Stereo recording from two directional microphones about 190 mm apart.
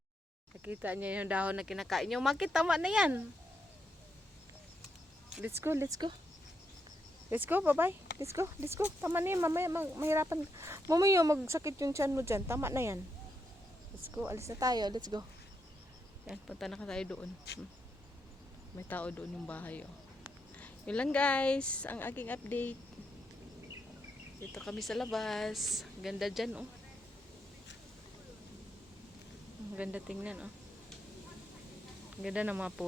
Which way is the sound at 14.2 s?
15° right (ahead or behind).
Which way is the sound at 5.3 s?
10° right (ahead or behind).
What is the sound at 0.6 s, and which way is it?
Speech, 10° right (ahead or behind).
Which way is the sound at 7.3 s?
10° right (ahead or behind).